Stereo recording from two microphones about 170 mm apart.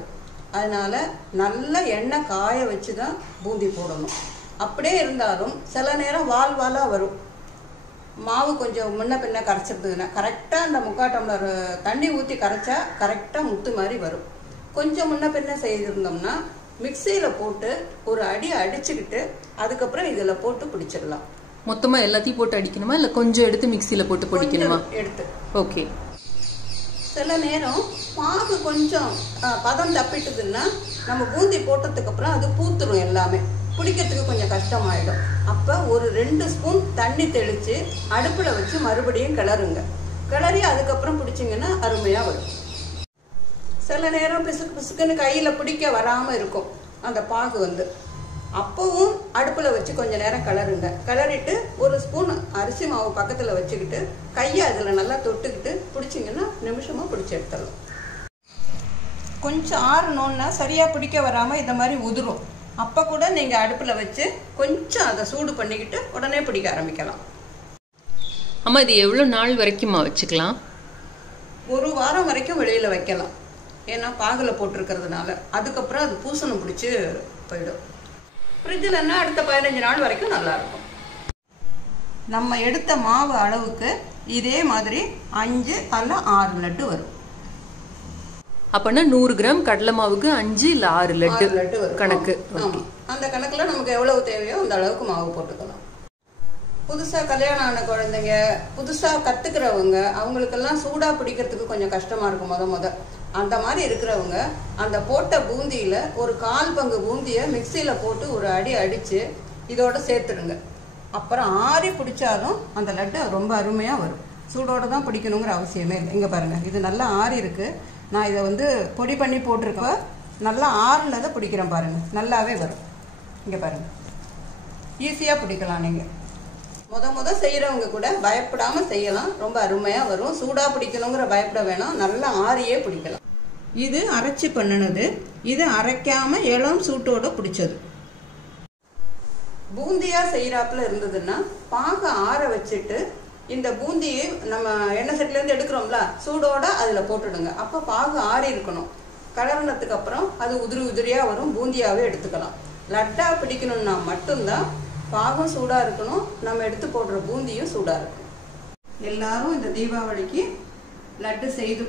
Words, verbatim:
அதனால் நல்ல எண்ணெய் காய வச்சு தான் பூந்தி போடணும். அப்படியே இருந்தாலும் சில நேரம் வால் வாலாக வரும். மாவு கொஞ்சம் முன்ன பின்ன கரைச்சிருந்ததுன்னா கரெக்டாக அந்த முக்கால் டம்ளர் தண்ணி ஊற்றி கரைச்சா கரெக்டாக முத்து மாதிரி வரும். கொஞ்சம் முன்ன பின்ன செய்திருந்தோம்னா மிக்சியில் போட்டு ஒரு அடி அடிச்சுக்கிட்டு அதுக்கப்புறம் இதில் போட்டு பிடிச்சிடலாம். மொத்தமாக எல்லாத்தையும் போட்டு அடிக்கணுமா இல்லை கொஞ்சம் எடுத்து மிக்சியில் போட்டு பிடிக்கணுமா? எடுத்து. ஓகே. சில நேரம் மாவு கொஞ்சம் பதம் தப்பிட்டுதுன்னா நம்ம பூந்தி போட்டதுக்கப்புறம் அது பூத்துரும், எல்லாமே பிடிக்கிறதுக்கு கொஞ்சம் கஷ்டமாயிடும். அப்போ ஒரு ரெண்டு ஸ்பூன் தண்ணி தெளித்து அடுப்பில் வச்சு மறுபடியும் கிளறுங்க. கிளறி அதுக்கப்புறம் பிடிச்சிங்கன்னா அருமையாக வரும். சில நேரம் பிசுக்கு பிசுக்குன்னு கையில் பிடிக்க வராமல் இருக்கும் அந்த பாகு வந்து. அப்போவும் அடுப்பில் வச்சு கொஞ்சம் நேரம் கிளறுங்க. கிளறிட்டு ஒரு ஸ்பூன் அரிசி மாவு பக்கத்தில் வச்சுக்கிட்டு கையை அதில் நல்லா தொட்டுக்கிட்டு பிடிச்சிங்கன்னா நிமிஷமாக பிடிச்சி எடுத்துடலாம். கொஞ்சம் ஆறணுன்னா சரியாக பிடிக்க வராமல் இந்த மாதிரி உதிரும். அப்போ கூட நீங்கள் அடுப்பில் வச்சு கொஞ்சம் அதை சூடு பண்ணிக்கிட்டு உடனே பிடிக்க ஆரம்பிக்கலாம். அம்மா, இது எவ்வளோ நாள் வரைக்குமா வச்சுக்கலாம்? ஒரு வாரம் வரைக்கும் வெளியில் வைக்கலாம். ஏன்னா பாகில் போட்டிருக்கிறதுனால அதுக்கப்புறம் அது பூசணம் பிடிச்சி போயிடும். ஃப்ரிட்ஜில்னா அடுத்த பதினஞ்சு நாள் வரைக்கும் நல்லாயிருக்கும். நம்ம எடுத்த மாவு அளவுக்கு இதே மாதிரி அஞ்சு அல்ல ஆறு லட்டு வரும். அப்போனா நூறு கிராம் கடலை மாவுக்கு அஞ்சு இல்லை ஆறு லட்டு லட்டு வரும் கணக்கு. ஆமாம், அந்த கணக்கில் நமக்கு எவ்வளவு தேவையோ அந்த அளவுக்கு மாவு போட்டுக்கலாம். புதுசாக கல்யாணம் ஆன குழந்தைங்க, புதுசாக கற்றுக்கிறவங்க, அவங்களுக்கெல்லாம் சூடாக பிடிக்கிறதுக்கு கொஞ்சம் கஷ்டமாக இருக்கும் முத முத. அந்த மாதிரி இருக்கிறவங்க அந்த போட்ட பூந்தியில் ஒரு கால் பங்கு பூந்தியை மிக்சியில் போட்டு ஒரு அடி அடித்து இதோட சேர்த்துடுங்க. அப்புறம் ஆறி பிடிச்சாலும் அந்த லட்டு ரொம்ப அருமையாக வரும். சூடோடு தான் பிடிக்கணுங்கிற அவசியமே இல்லை. இங்கே பாருங்கள், இது நல்லா ஆறி இருக்குது. நான் இதை வந்து பொடி பண்ணி போட்டிருக்கேன். நல்லா ஆறுனதை பிடிக்கிறேன் பாருங்கள், நல்லாவே வரும். இங்கே பாருங்கள், ஈஸியாக பிடிக்கலாம். நீங்கள் முத முத செய்கிறவங்க கூட பயப்படாமல் செய்யலாம். ரொம்ப அருமையாக வரும். சூடாக பிடிக்கணுங்கிற பயப்பட வேணாம், நல்லா ஆறியே பிடிக்கலாம். இது அரைச்சி பண்ணினது, இது அரைக்காமல் இளம் சூட்டோடு பிடிச்சது. பூந்தியாக செய்கிறாப்புல இருந்ததுன்னா பாக ஆற வச்சுட்டு இந்த பூந்தியை நம்ம எண்ணெய் சட்டிலேருந்து எடுக்கிறோம்ல சூடோடு அதில் போட்டுடுங்க. அப்போ பாகு ஆறி இருக்கணும். கலர்னதுக்கு அப்புறம் அது உதிரி உதிரியாக வரும். பூந்தியாகவே எடுத்துக்கலாம். லட்டாக பிடிக்கணும்னா மட்டும்தான் பாகும் சூடாக இருக்கணும், நம்ம எடுத்து போடுற பூந்தியும் சூடாக இருக்கணும். எல்லாரும் இந்த தீபாவளிக்கு லட்டு செய்து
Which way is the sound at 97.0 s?
5° right (ahead or behind).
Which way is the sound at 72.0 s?
Centre (ahead or behind).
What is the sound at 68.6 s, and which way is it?
A woman's voice, 5° right (ahead or behind).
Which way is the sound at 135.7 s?
25° right (ahead or behind).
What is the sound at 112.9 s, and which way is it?
A woman's voice, 10° right (ahead or behind).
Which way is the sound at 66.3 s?
Centre (ahead or behind).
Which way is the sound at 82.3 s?
20° right (ahead or behind).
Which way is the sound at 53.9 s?
Centre (ahead or behind).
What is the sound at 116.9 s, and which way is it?
A woman's voice, 10° right (ahead or behind).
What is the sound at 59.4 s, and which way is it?
A woman's voice, 25° right (ahead or behind).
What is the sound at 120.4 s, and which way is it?
A woman's voice, 15° right (ahead or behind).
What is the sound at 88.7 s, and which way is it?
A woman's voice, 5° left (ahead or behind).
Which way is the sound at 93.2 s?
Centre (ahead or behind).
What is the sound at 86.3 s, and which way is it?
A woman's voice, 20° right (ahead or behind).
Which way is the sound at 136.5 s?
10° right (ahead or behind).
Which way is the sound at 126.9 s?
Centre (ahead or behind).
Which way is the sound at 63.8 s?
5° right (ahead or behind).